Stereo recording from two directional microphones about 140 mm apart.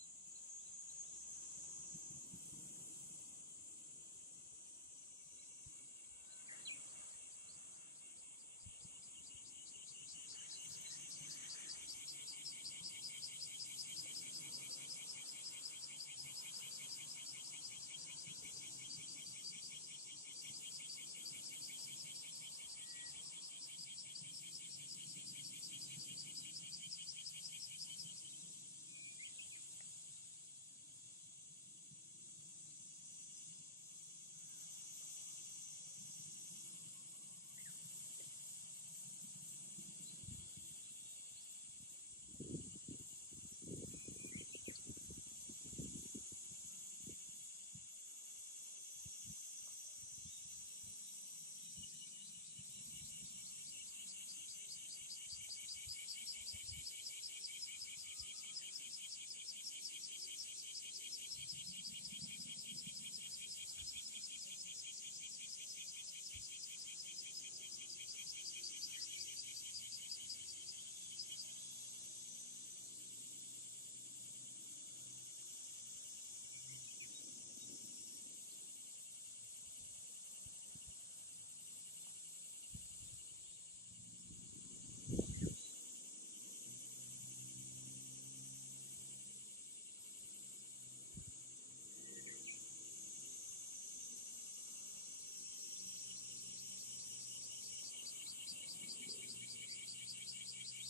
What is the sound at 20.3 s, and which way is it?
Cricket, 20° left (ahead or behind).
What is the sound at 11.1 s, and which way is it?
Cricket, 20° left (ahead or behind).